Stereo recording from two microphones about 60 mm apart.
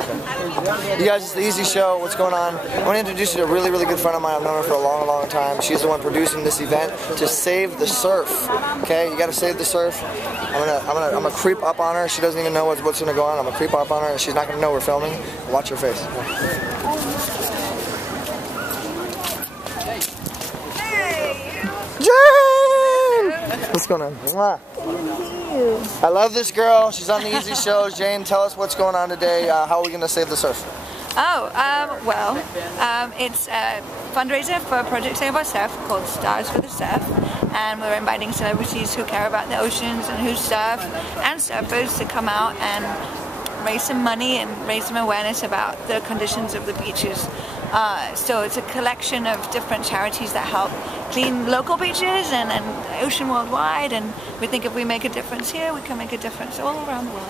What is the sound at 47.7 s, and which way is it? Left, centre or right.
Speech, centre.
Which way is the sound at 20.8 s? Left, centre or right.
Centre.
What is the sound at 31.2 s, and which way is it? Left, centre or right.
Speech, centre.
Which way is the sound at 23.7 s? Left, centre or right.
Left.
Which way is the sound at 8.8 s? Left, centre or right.
Centre.